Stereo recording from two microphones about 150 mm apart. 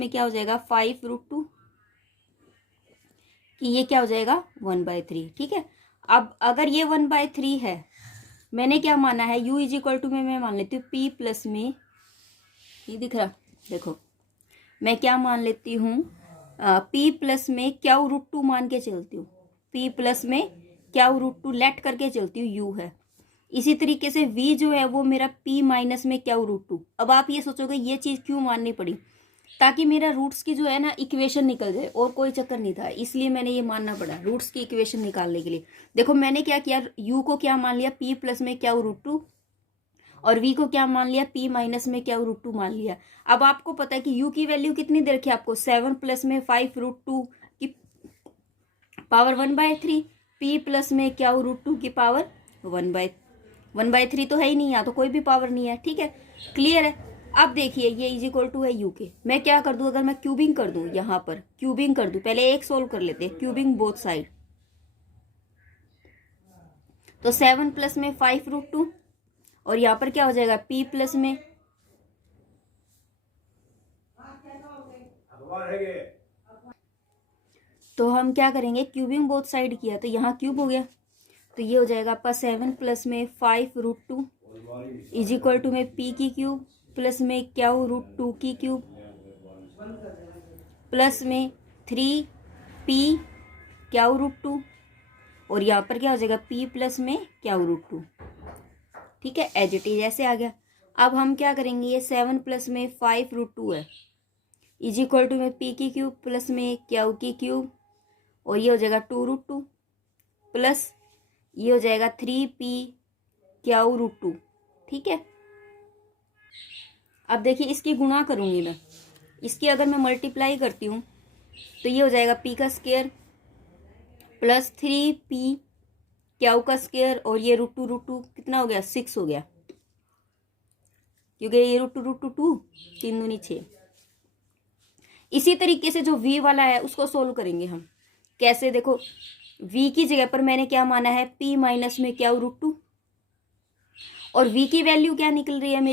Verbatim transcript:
में क्या हो जाएगा फाइव रूट टू, कि ये क्या हो जाएगा वन बाय थ्री। ठीक है, अब अगर ये वन बाय थ्री है, मैंने क्या माना है u इज इक्वल टू में मैं मान लेती हूँ p प्लस में, ये दिख रहा, देखो मैं क्या मान लेती हूँ p प्लस में क्या रूट टू मान के चलती हूँ, p प्लस में क्या रूट टू लेट करके चलती हूँ, u है। इसी तरीके से v जो है वो मेरा p माइनस में क्या रूट टू। अब आप ये सोचोगे ये चीज़ क्यों माननी पड़ी, ताकि मेरा रूट्स की जो है ना इक्वेशन निकल जाए, और कोई चक्कर नहीं था, इसलिए मैंने ये मानना पड़ा रूट्स की इक्वेशन निकालने के लिए। देखो मैंने क्या किया, u को क्या मान लिया p प्लस में क्या रूट टू, और v को क्या मान लिया p माइनस में क्या रूट टू मान लिया। अब आपको पता है कि u की वैल्यू कितनी दे रखी है आपको, सेवन प्लस में फाइव रूट टू की power one by three, p plus में क्या रूट टू की power one by one by three तो है ही नहीं, यहाँ तो कोई भी पावर नहीं है। ठीक है, क्लियर है। अब देखिए ये इज इक्वल टू है u के, मैं क्या कर दूं, अगर मैं क्यूबिंग कर दूं, यहाँ पर क्यूबिंग कर दूं, पहले एक सोल्व कर लेते हैं, क्यूबिंग बोथ साइड, तो सेवन प्लस में फाइव रूट टू, और यहाँ पर क्या हो जाएगा p प्लस में तो हम क्या करेंगे, क्यूबिंग बोथ साइड किया तो यहाँ क्यूब हो गया, तो ये हो जाएगा आपका सेवन प्लस में five root two is equal to में p की क्यूब प्लस में क्या हो रूट टू की क्यूब प्लस में थ्री p क्या हो रूट टू, और यहाँ पर क्या हो जाएगा p प्लस में क्या हो रूट टू। ठीक है, एज इट इज ऐसे आ गया। अब हम क्या करेंगे, ये सेवन प्लस में फाइव रूट टू है इज इक्वल टू में p की क्यूब प्लस में क्या हो की क्यूब, और ये हो जाएगा टू रूट टू प्लस ये हो जाएगा थ्री p क्या हो रूट टू। ठीक है, अब देखिए इसकी गुणा करूंगी मैं, इसकी अगर मैं मल्टीप्लाई करती हूँ तो ये हो जाएगा p का स्क्वायर प्लस थ्री p क्या का स्क्वायर, और ये रूट टू रूट टू कितना हो गया सिक्स हो गया, क्योंकि ये root two root two to तीन दूनी छः। इसी तरीके से जो v वाला है उसको सोल्व करेंगे हम, कैसे देखो v की जगह पर मैंने क्या माना है p माइनस में क्या रूट टू, और v की वैल्यू क्या निकल रही है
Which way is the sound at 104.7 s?
55° left (ahead or behind).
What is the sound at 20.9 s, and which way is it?
Speech, 45° left (ahead or behind).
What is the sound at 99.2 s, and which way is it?
A woman's voice, 45° left (ahead or behind).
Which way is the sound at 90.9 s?
45° left (ahead or behind).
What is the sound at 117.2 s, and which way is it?
Speech, 45° left (ahead or behind).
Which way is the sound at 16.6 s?
55° left (ahead or behind).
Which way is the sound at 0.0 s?
45° left (ahead or behind).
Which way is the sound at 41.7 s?
45° left (ahead or behind).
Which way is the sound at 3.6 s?
40° left (ahead or behind).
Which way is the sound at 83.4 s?
50° left (ahead or behind).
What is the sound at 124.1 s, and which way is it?
Speech, 45° left (ahead or behind).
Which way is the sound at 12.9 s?
40° left (ahead or behind).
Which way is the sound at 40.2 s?
45° left (ahead or behind).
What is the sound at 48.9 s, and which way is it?
A woman's voice, 45° left (ahead or behind).